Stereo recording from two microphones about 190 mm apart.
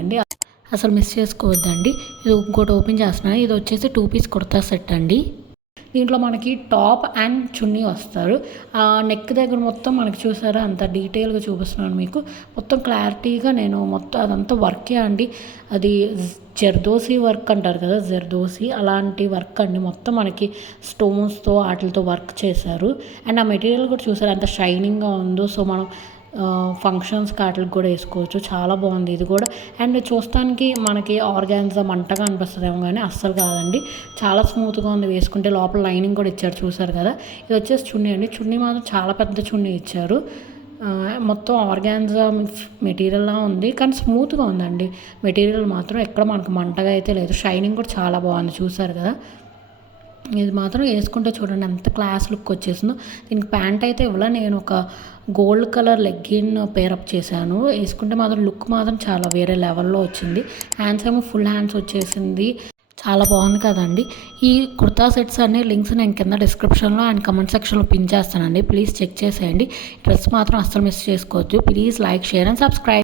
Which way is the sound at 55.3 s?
45° right (ahead or behind).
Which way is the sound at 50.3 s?
45° right (ahead or behind).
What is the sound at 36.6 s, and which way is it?
A woman's voice, 45° right (ahead or behind).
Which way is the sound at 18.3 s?
40° right (ahead or behind).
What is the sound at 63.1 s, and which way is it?
A woman's voice, 60° right (ahead or behind).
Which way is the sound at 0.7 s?
55° right (ahead or behind).